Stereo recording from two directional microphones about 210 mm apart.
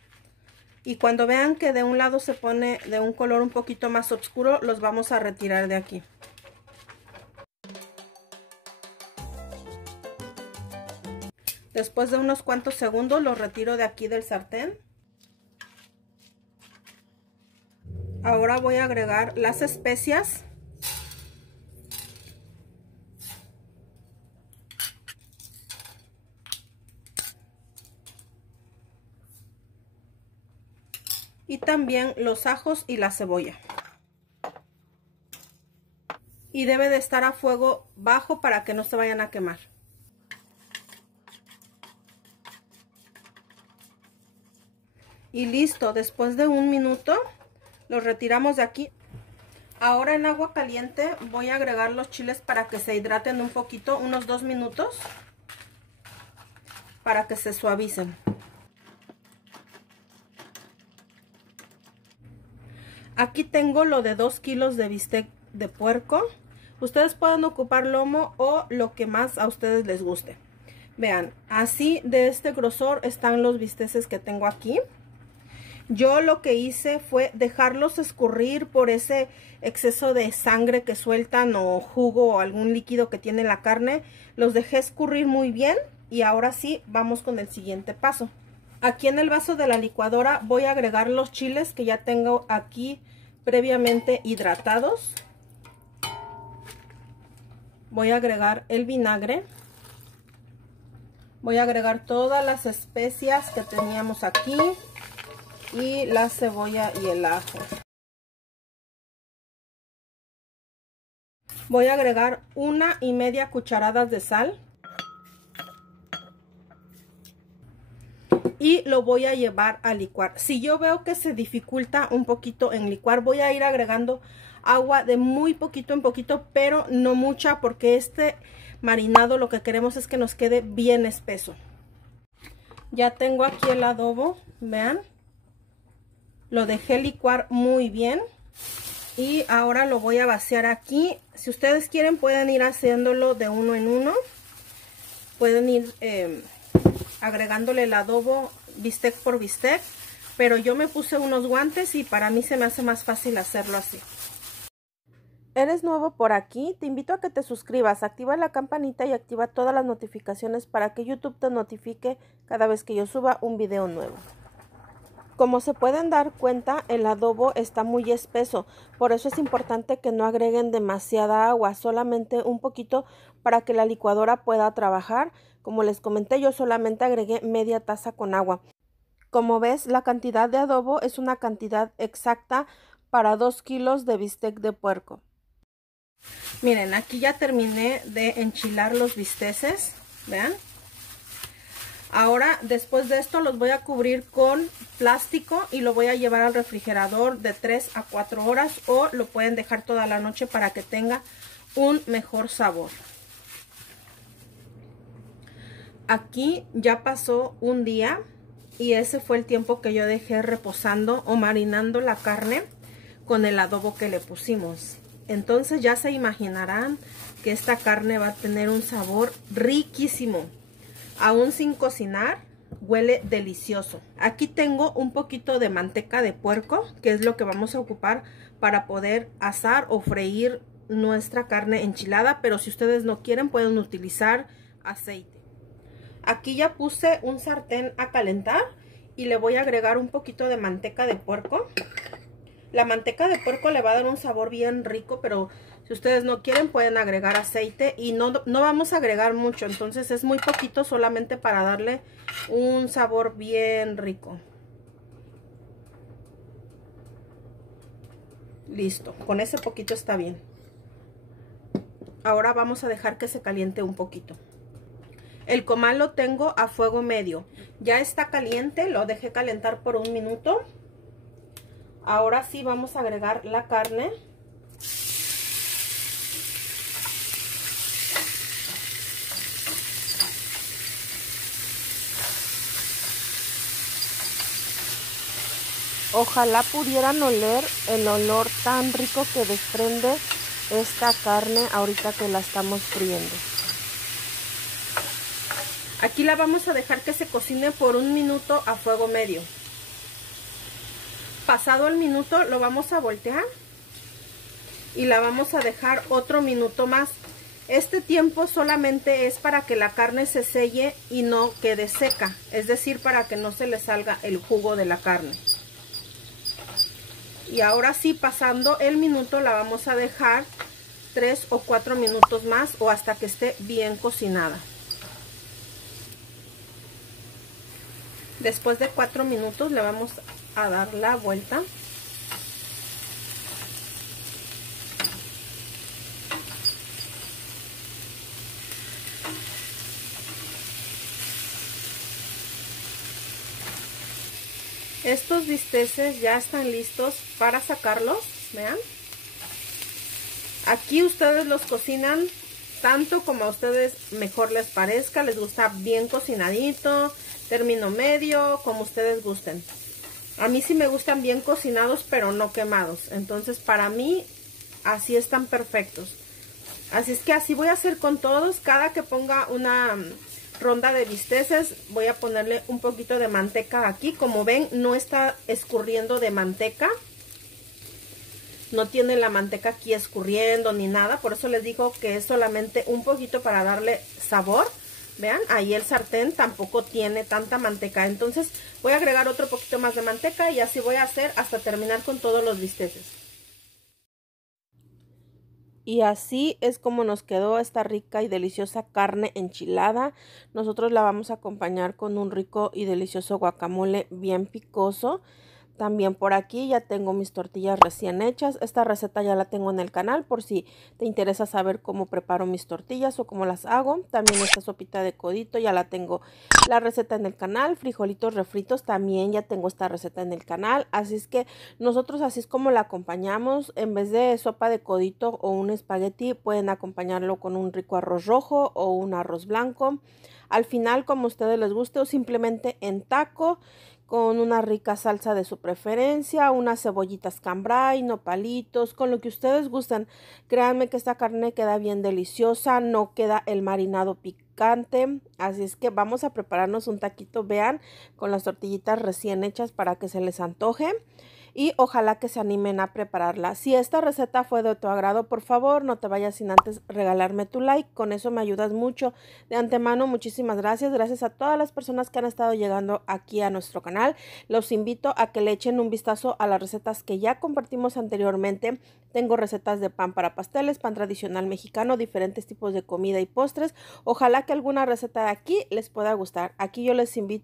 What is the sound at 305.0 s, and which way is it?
Speech, 45° left (ahead or behind).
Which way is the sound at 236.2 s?
40° left (ahead or behind).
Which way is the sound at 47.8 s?
50° left (ahead or behind).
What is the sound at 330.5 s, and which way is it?
Speech, 40° left (ahead or behind).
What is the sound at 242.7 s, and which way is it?
Speech, 35° left (ahead or behind).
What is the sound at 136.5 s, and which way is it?
A woman's voice, 30° left (ahead or behind).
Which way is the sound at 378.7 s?
30° left (ahead or behind).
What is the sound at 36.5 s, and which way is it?
A woman's voice, 45° left (ahead or behind).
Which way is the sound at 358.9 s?
40° left (ahead or behind).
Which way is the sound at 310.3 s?
45° left (ahead or behind).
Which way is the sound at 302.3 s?
45° left (ahead or behind).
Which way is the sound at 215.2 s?
50° left (ahead or behind).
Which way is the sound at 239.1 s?
40° left (ahead or behind).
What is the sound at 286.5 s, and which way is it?
Frying, centre (ahead or behind).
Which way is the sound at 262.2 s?
45° left (ahead or behind).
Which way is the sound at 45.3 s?
50° left (ahead or behind).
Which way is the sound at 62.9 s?
40° left (ahead or behind).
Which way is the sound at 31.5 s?
45° left (ahead or behind).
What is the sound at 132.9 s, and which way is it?
A woman's voice, 30° left (ahead or behind).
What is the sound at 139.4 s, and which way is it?
Speech, 50° left (ahead or behind).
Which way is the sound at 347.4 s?
35° left (ahead or behind).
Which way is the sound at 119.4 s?
35° left (ahead or behind).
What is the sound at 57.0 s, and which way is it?
A woman's voice, 50° left (ahead or behind).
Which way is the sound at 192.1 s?
50° left (ahead or behind).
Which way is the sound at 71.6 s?
35° left (ahead or behind).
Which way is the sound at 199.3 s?
45° left (ahead or behind).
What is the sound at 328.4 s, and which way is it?
Speech, 40° left (ahead or behind).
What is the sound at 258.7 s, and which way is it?
Speech, 40° left (ahead or behind).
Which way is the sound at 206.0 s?
50° left (ahead or behind).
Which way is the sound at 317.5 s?
45° left (ahead or behind).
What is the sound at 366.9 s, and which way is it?
Speech, 35° left (ahead or behind).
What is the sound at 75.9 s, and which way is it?
Speech, 40° left (ahead or behind).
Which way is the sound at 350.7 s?
40° left (ahead or behind).